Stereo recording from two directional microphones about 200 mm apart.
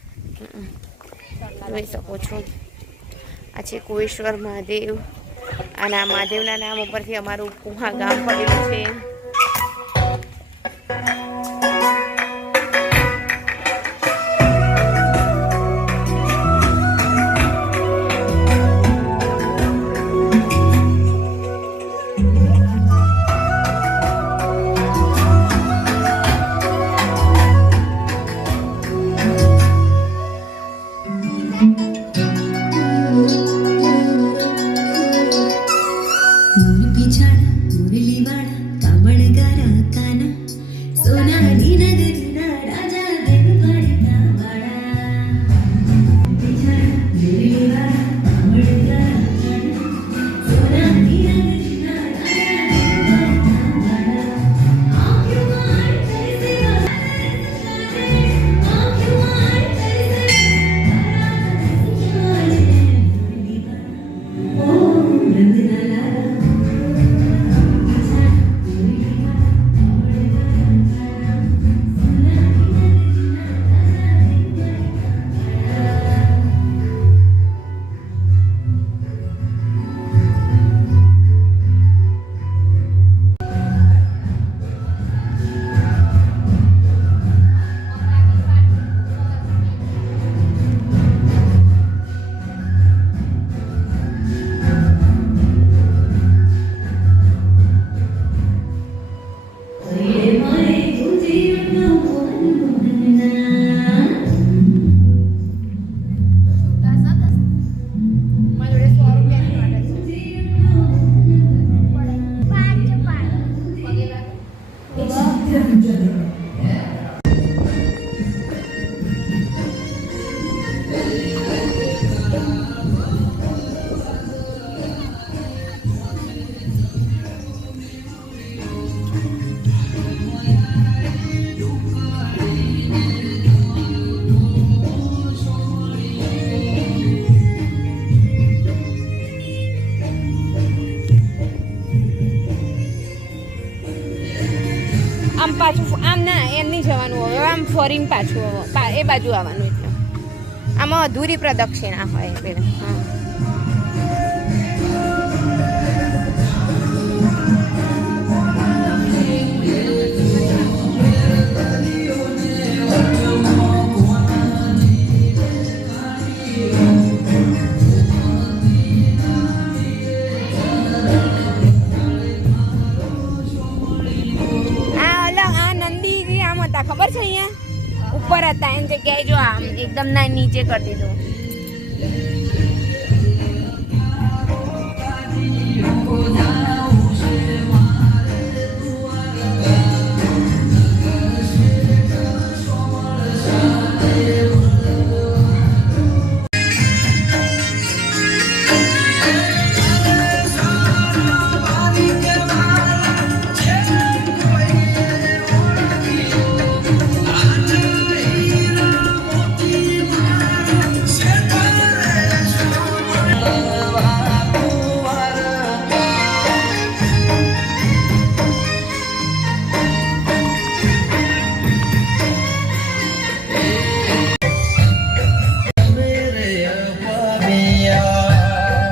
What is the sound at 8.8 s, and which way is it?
Music, 15° left (ahead or behind).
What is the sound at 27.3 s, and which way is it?
Music, 5° right (ahead or behind).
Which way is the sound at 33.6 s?
25° left (ahead or behind).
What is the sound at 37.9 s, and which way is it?
Music, 20° left (ahead or behind).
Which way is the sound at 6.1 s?
Centre (ahead or behind).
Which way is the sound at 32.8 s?
Centre (ahead or behind).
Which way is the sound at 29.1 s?
Centre (ahead or behind).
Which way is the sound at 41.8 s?
45° left (ahead or behind).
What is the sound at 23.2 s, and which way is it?
Music, centre (ahead or behind).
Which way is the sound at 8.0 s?
15° left (ahead or behind).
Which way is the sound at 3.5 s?
Centre (ahead or behind).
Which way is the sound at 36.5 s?
5° left (ahead or behind).